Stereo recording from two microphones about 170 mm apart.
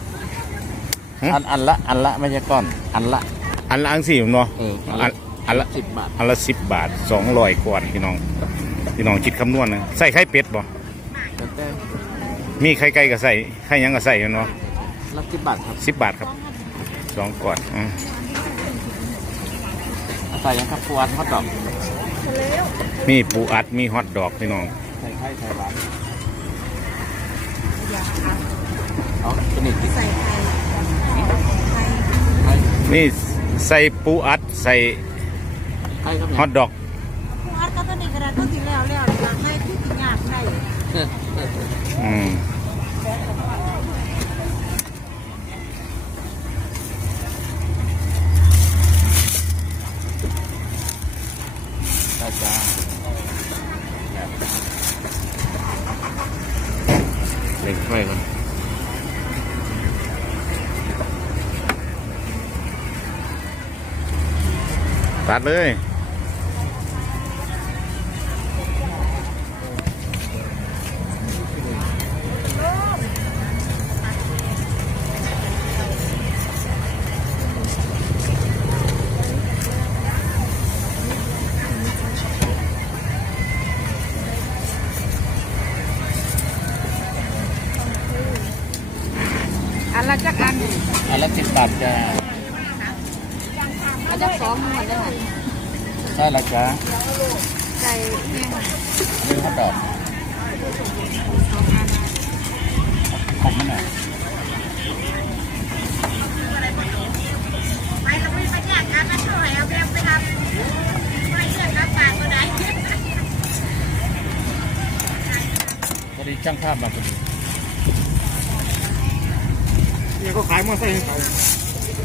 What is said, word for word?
อันอันละอันละไม่ใช่ก้อนอันละอันละอันสี่เนาะอันอันละสิบบาทอันละสิบบาทสองร้อยก้อนพี่น้องพี่น้องคิดคำนวณนะใส่ไข่เป็ดบ่มีไข่ไก่ก็ใส่ไข่ยังก็ใส่เนาะละสิบบาทครับสิบบาทครับสองก้อนใส่ยังครับปูอัดฮอตดอกมีปูอัดมีฮอตดอกพี่น้องใส่ไข่ใส่หวานเอาตัวนี้ใส่ไข่นี่ใส่ปูอัดใส่ฮอทดอกปูอัดก็ตัวนี้กระดาษก็กินแล้วแล้วหลังให้ที่กินยากได้อืมจ้าเล็กไฟก่อนตัดเลยอันละจักอันอันละสิบบาทจ้าอันละสองหมดเลยใช่ละจ้าใส่เนี่ยนี่ฮอตดอกผมมันหน่อยไปเราไม่ไปแยกกันนะช่วยเอาแบบไปทำไม่แยกกันปากก็ได้พอดีช่างภาพมาพอดีนี่ก็ขายมอไซค์ให้เขา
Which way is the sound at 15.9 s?
5° left (ahead or behind).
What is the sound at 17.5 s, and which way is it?
Speech, 5° left (ahead or behind).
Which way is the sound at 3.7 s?
5° left (ahead or behind).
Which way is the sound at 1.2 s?
5° right (ahead or behind).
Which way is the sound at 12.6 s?
Centre (ahead or behind).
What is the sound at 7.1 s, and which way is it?
Speech, 20° left (ahead or behind).